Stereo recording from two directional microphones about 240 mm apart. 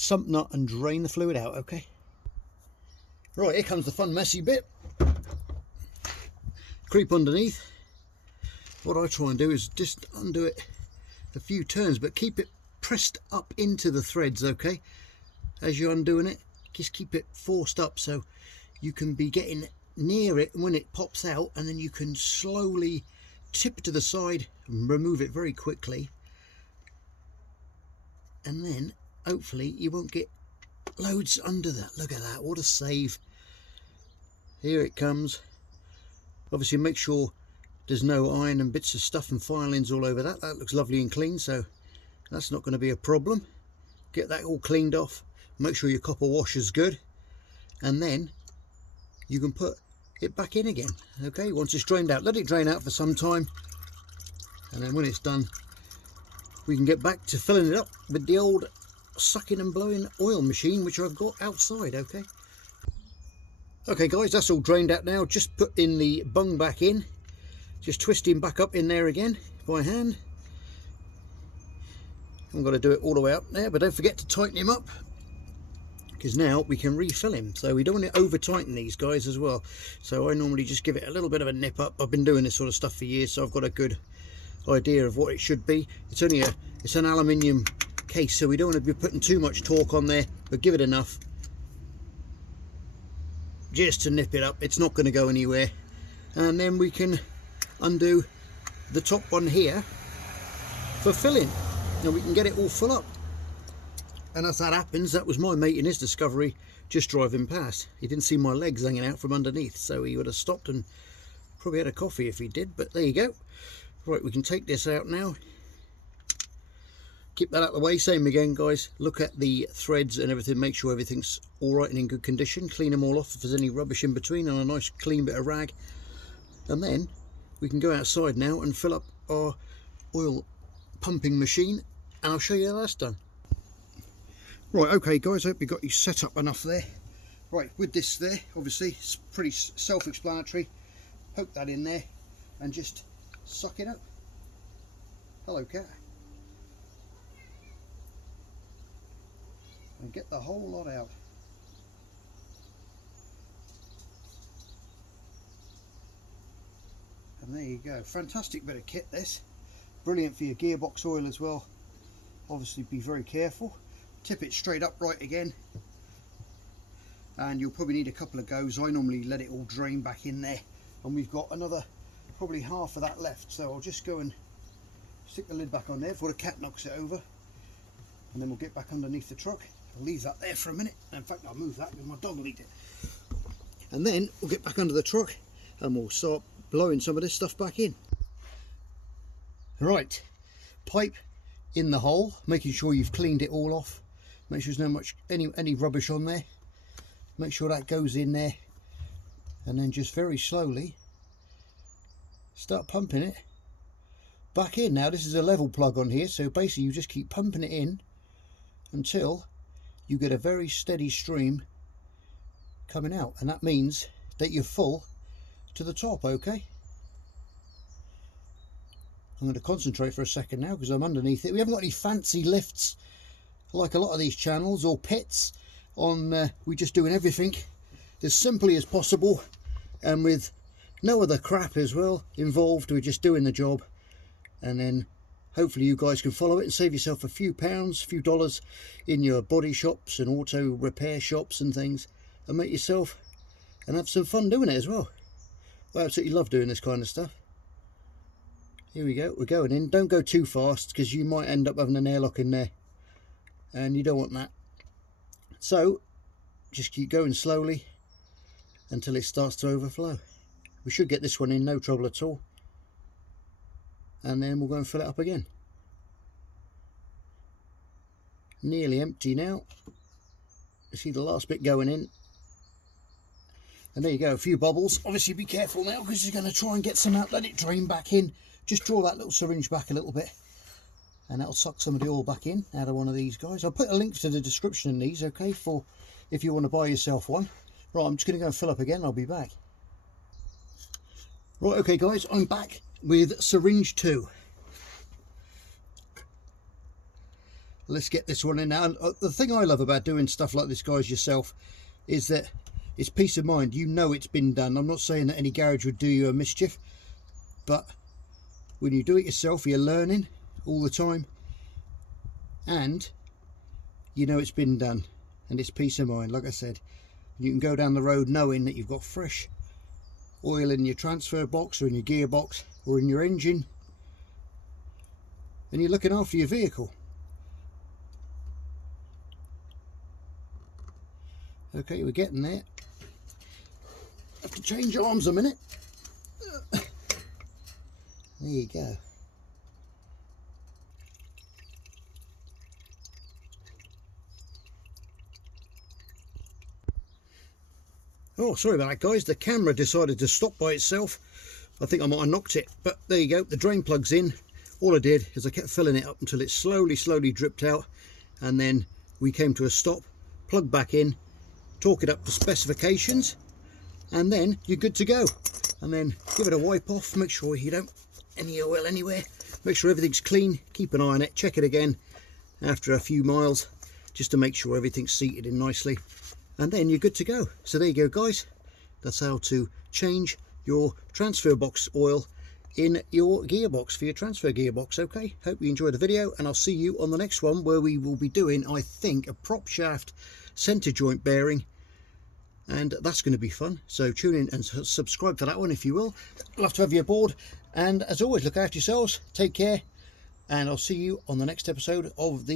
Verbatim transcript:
sump nut and drain the fluid out. Okay, right, here comes the fun messy bit. Creep underneath. What I try and do is just undo it a few turns, but keep it pressed up into the threads. Okay, as you're undoing it, just keep it forced up so you can be getting near it when it pops out, and then you can slowly tip it to the side and remove it very quickly, and then hopefully you won't get loads under that. Look at that, what a save. Here it comes. Obviously make sure there's no iron and bits of stuff and filings all over that. That looks lovely and clean, so that's not going to be a problem. Get that all cleaned off, make sure your copper wash is good, and then you can put it back in again. Okay, once it's drained out, let it drain out for some time, and then when it's done we can get back to filling it up with the old sucking and blowing oil machine which I've got outside. Okay okay guys, that's all drained out now. Just put in the bung back in, just twisting back up in there again by hand. I'm going to do it all the way up there, but don't forget to tighten him up, because now we can refill him. So we don't want to over tighten these guys as well, so I normally just give it a little bit of a nip up. I've been doing this sort of stuff for years, so I've got a good idea of what it should be. It's only a it's an aluminium case, so we don't want to be putting too much torque on there, but give it enough just to nip it up. It's not going to go anywhere. And then we can undo the top one here for filling. Now we can get it all full up. And as that happens, that was my mate in his Discovery just driving past. He didn't see my legs hanging out from underneath, so he would have stopped and probably had a coffee if he did, but there you go. Right, we can take this out now. Keep that out of the way. Same again guys, look at the threads and everything, make sure everything's all right and in good condition. Clean them all off if there's any rubbish in between on a nice clean bit of rag. And then we can go outside now and fill up our oil pumping machine, and I'll show you how that's done. Right, okay guys, I hope you got you set up enough there. Right, with this there, obviously it's pretty self-explanatory. Poke that in there and just suck it up. Hello cat. And get the whole lot out. And there you go. Fantastic bit of kit this. Brilliant for your gearbox oil as well. Obviously be very careful. Tip it straight upright again, and you'll probably need a couple of goes. I normally let it all drain back in there, and we've got another probably half of that left, so I'll just go and stick the lid back on there before the cat knocks it over, and then we'll get back underneath the truck. I'll leave that there for a minute. In fact, I'll move that because my dog will eat it, and then we'll get back under the truck and we'll start blowing some of this stuff back in. Right, pipe in the hole, making sure you've cleaned it all off. Make sure there's no much any any rubbish on there. Make sure that goes in there, and then just very slowly start pumping it back in. Now this is a level plug on here, so basically you just keep pumping it in until you get a very steady stream coming out, and that means that you're full to the top. Okay, I'm going to concentrate for a second now because I'm underneath it. We haven't got any fancy lifts like a lot of these channels or pits on. Uh, we're just doing everything as simply as possible and with no other crap as well involved. We're just doing the job, and then hopefully you guys can follow it and save yourself a few pounds, a few dollars in your body shops and auto repair shops and things, and make yourself and have some fun doing it as well. I absolutely love doing this kind of stuff. Here we go, we're going in. Don't go too fast because you might end up having an airlock in there, and you don't want that. So just keep going slowly until it starts to overflow. We should get this one in no trouble at all, and then we'll go and fill it up again. Nearly empty now. You see the last bit going in, and there you go, a few bubbles. Obviously be careful now because you're going to try and get some out. Let it drain back in. Just draw that little syringe back a little bit, and that'll suck some of the oil back in out of one of these guys. I'll put a link to the description in these, okay, for if you want to buy yourself one. Right, I'm just going to go and fill up again. I'll be back. Right, okay guys, I'm back with syringe two. Let's get this one in now. And the thing I love about doing stuff like this, guys, yourself, is that it's peace of mind. You know it's been done. I'm not saying that any garage would do you a mischief, but when you do it yourself, you're learning all the time, and you know it's been done, and it's peace of mind. Like I said, you can go down the road knowing that you've got fresh oil in your transfer box or in your gearbox or in your engine, and you're looking after your vehicle. Okay, we're getting there. Have to change arms a minute. There you go. Oh, sorry about that, guys. The camera decided to stop by itself. I think I might have knocked it, but there you go. The drain plug's in. All I did is I kept filling it up until it slowly, slowly dripped out, and then we came to a stop, plug back in, torque it up to specifications, and then you're good to go. And then give it a wipe off, make sure you don't any oil anywhere, make sure everything's clean, keep an eye on it, check it again after a few miles just to make sure everything's seated in nicely, and then you're good to go. So there you go, guys. That's how to change your transfer box oil in your gearbox for your transfer gearbox. Okay, hope you enjoyed the video, and I'll see you on the next one, where we will be doing, I think, a prop shaft center joint bearing, and that's going to be fun. So tune in and subscribe to that one if you will. Love to have you aboard, and as always, look after yourselves, take care, and I'll see you on the next episode of the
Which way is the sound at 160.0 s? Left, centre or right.
Left.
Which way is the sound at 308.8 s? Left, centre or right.
Left.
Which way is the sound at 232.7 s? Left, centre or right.
Left.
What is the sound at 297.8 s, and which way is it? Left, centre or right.
Speech, left.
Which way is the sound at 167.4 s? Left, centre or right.
Left.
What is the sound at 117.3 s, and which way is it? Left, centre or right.
Speech, left.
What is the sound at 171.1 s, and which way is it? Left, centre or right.
Speech, left.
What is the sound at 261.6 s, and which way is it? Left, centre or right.
Speech, left.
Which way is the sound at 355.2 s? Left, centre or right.
Left.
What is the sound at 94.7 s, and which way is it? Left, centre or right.
Speech, left.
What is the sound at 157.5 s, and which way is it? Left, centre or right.
Speech, left.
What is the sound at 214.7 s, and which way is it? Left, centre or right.
Speech, left.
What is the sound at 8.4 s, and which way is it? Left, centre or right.
Speech, left.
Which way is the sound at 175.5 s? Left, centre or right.
Left.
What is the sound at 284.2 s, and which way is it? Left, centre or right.
Speech, left.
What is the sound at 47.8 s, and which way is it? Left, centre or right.
Speech, left.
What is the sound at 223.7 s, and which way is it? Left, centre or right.
Speech, left.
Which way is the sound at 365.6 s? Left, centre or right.
Left.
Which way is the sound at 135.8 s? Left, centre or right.
Left.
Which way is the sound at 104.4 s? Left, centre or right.
Left.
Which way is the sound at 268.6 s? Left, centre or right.
Left.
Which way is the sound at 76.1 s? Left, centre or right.
Left.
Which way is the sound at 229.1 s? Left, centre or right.
Left.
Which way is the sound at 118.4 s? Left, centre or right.
Left.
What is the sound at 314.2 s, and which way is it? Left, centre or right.
Speech, left.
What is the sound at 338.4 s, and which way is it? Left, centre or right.
Speech, left.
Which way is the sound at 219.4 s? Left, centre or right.
Left.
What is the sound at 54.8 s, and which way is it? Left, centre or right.
Speech, left.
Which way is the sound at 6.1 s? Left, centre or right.
Left.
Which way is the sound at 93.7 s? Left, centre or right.
Left.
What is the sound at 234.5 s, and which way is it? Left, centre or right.
Speech, left.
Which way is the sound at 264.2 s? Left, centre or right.
Left.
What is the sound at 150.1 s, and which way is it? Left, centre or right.
Speech, left.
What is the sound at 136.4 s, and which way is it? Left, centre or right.
Speech, left.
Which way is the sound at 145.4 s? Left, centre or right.
Left.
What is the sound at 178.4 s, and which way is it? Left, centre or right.
A man's voice, left.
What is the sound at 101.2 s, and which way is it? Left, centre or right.
Speech, left.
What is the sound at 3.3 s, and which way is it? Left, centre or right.
Speech, left.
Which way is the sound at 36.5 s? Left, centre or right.
Left.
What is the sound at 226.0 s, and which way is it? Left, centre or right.
Speech, left.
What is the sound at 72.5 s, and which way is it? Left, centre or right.
Speech, left.